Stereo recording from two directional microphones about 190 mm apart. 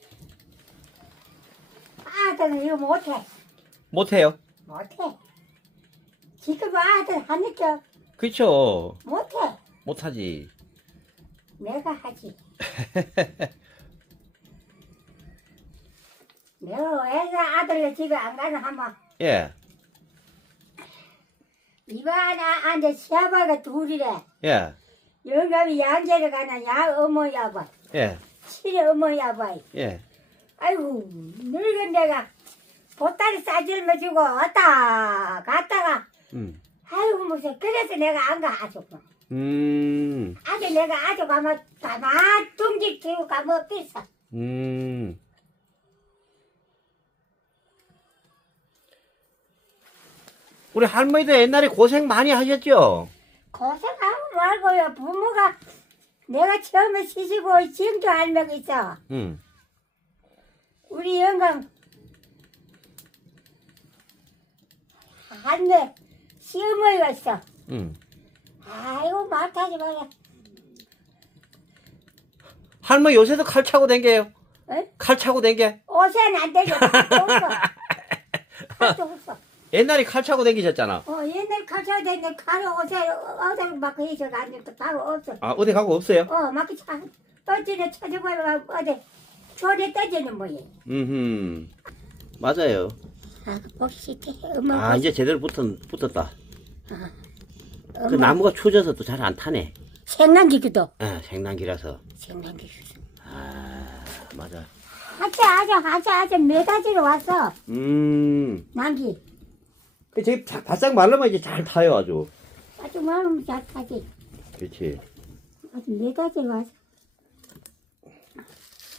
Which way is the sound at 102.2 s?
90° right.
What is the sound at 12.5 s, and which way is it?
Chuckle, 5° right (ahead or behind).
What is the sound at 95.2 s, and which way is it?
Speech, 10° right (ahead or behind).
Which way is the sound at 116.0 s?
15° right (ahead or behind).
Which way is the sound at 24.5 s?
5° right (ahead or behind).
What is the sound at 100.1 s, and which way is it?
Speech, 80° right.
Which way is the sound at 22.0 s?
15° right (ahead or behind).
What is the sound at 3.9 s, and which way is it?
A woman's voice, 5° right (ahead or behind).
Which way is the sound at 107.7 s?
10° left (ahead or behind).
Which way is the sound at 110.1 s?
15° left (ahead or behind).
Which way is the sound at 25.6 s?
10° right (ahead or behind).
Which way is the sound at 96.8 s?
90° right.